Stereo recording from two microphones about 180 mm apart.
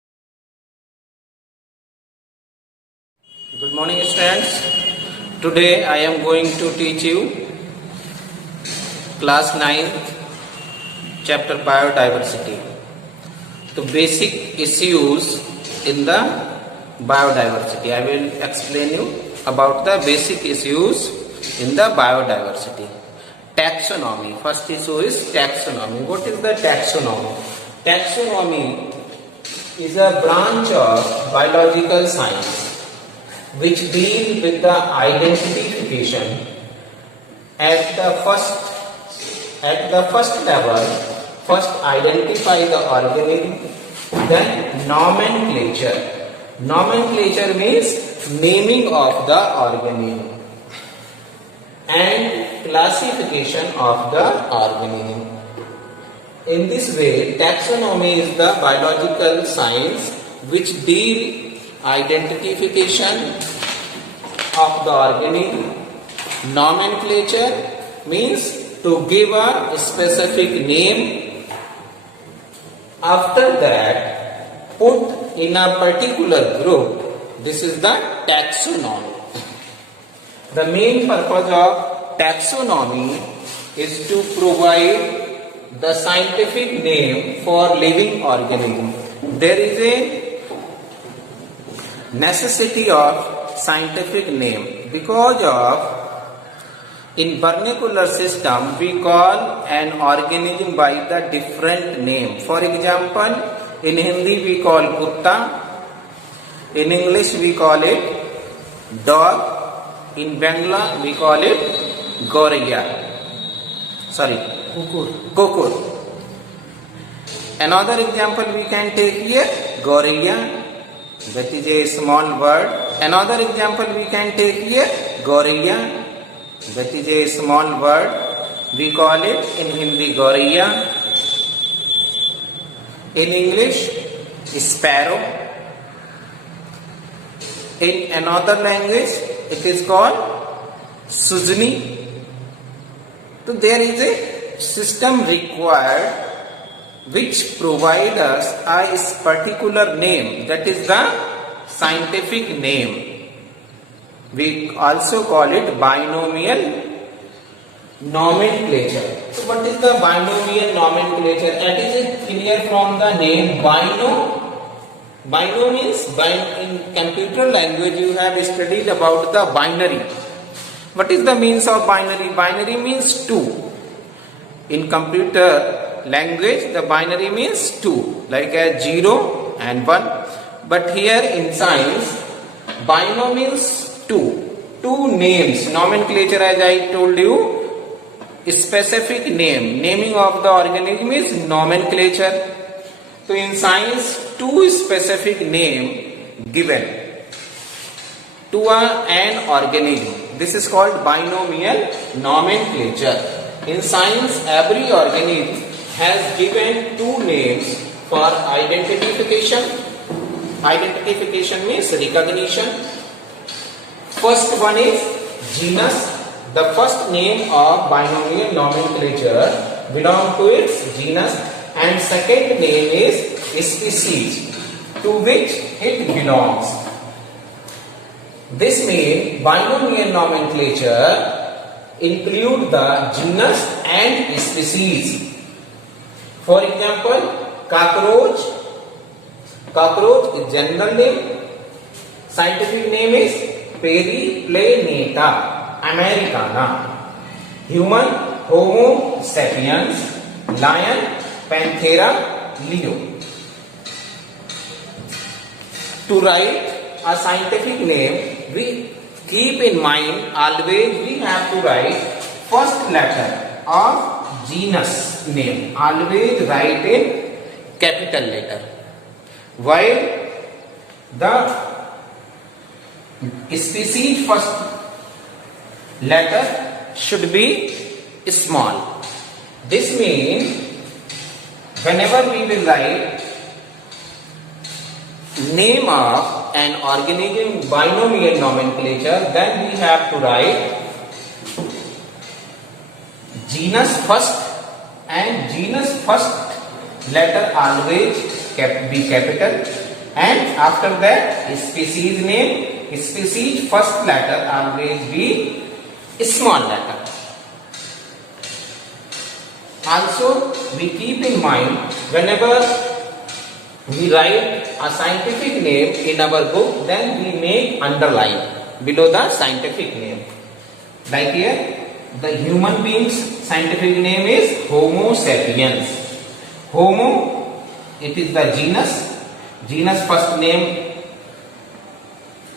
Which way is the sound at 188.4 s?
10° right (ahead or behind).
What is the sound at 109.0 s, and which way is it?
A man's voice, 15° right (ahead or behind).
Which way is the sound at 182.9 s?
Centre (ahead or behind).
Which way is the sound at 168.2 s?
20° left (ahead or behind).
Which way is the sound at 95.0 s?
15° right (ahead or behind).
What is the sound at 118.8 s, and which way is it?
A man's voice, 15° right (ahead or behind).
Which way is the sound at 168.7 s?
10° left (ahead or behind).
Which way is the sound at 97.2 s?
20° right (ahead or behind).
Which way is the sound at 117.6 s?
10° right (ahead or behind).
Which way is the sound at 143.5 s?
15° right (ahead or behind).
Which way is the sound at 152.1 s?
5° right (ahead or behind).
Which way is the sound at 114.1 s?
15° right (ahead or behind).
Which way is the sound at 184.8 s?
Centre (ahead or behind).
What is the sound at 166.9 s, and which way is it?
Speech, 35° left (ahead or behind).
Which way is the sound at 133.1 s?
20° right (ahead or behind).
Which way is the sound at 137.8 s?
15° right (ahead or behind).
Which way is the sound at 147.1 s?
20° right (ahead or behind).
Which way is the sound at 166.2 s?
35° left (ahead or behind).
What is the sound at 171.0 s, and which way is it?
A man's voice, 5° right (ahead or behind).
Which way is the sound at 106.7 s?
15° right (ahead or behind).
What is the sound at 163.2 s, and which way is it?
Speech, 30° left (ahead or behind).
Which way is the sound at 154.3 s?
15° right (ahead or behind).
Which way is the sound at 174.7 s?
10° right (ahead or behind).